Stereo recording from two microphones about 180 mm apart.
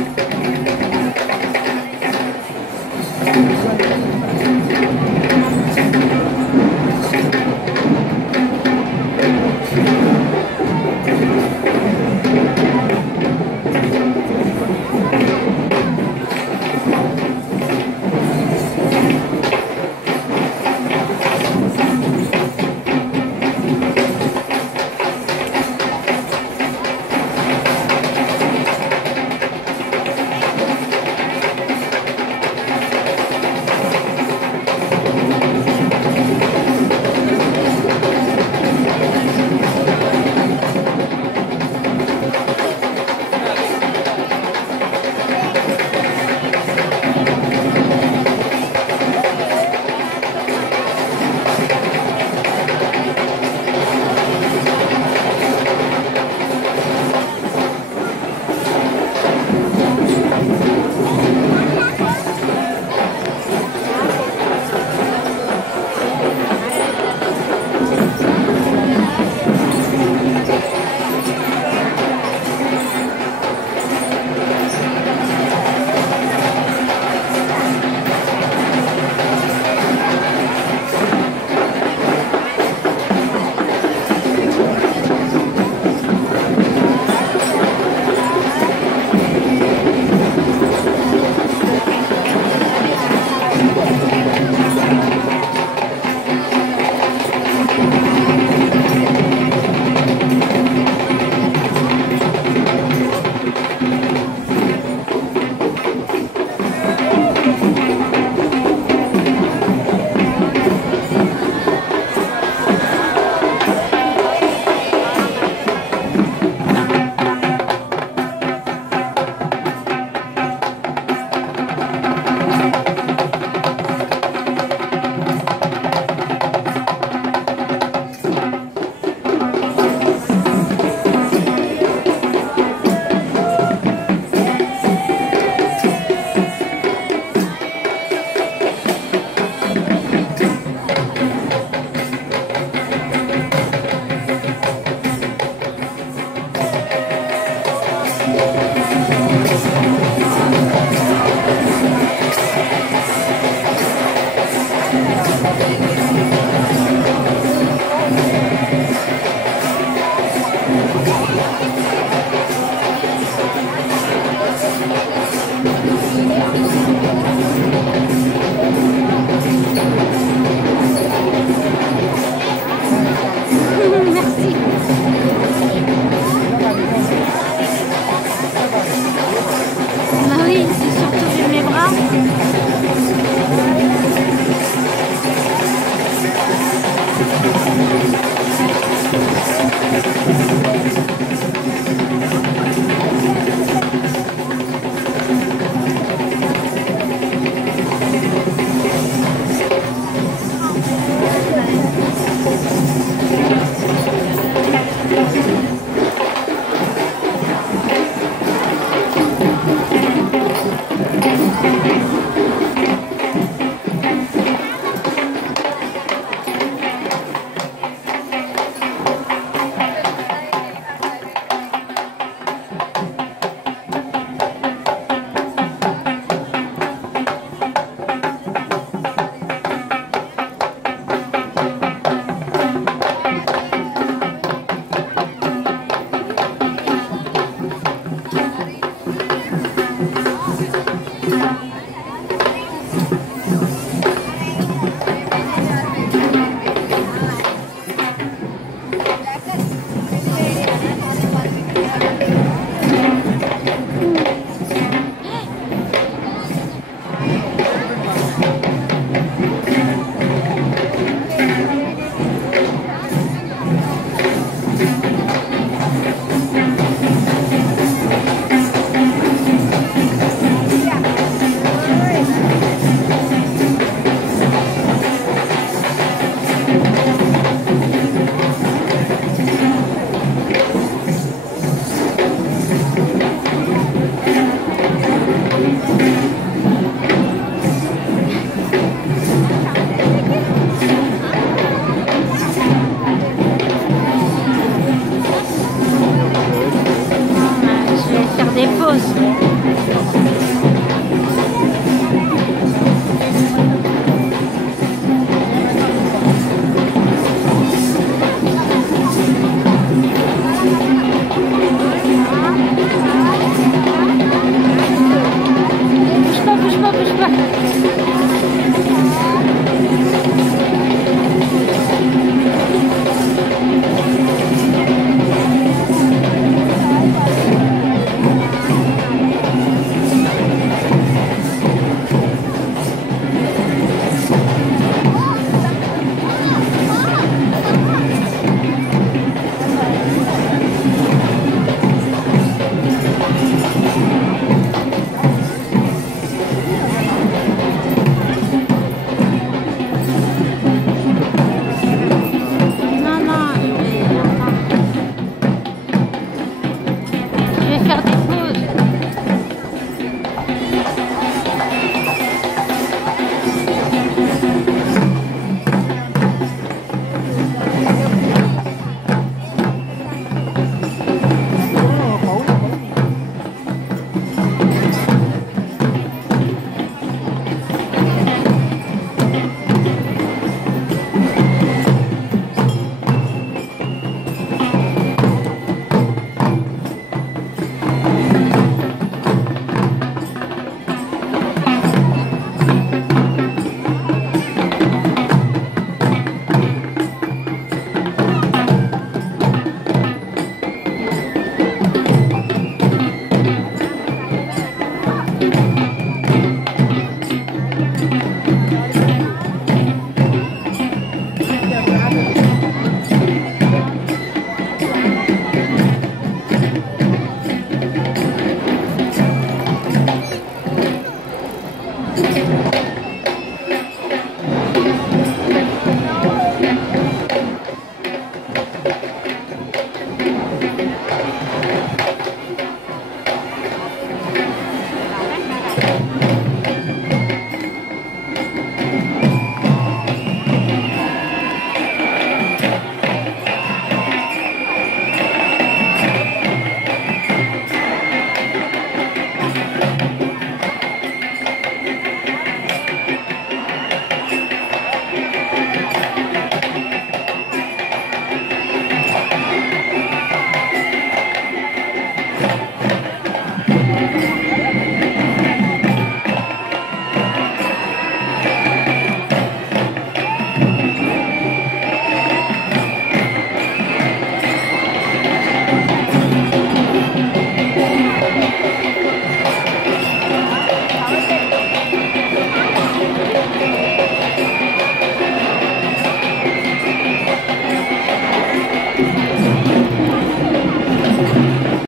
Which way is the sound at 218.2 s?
45° left (ahead or behind).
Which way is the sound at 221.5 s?
35° left (ahead or behind).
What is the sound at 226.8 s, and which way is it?
Music, centre (ahead or behind).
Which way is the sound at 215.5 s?
55° left (ahead or behind).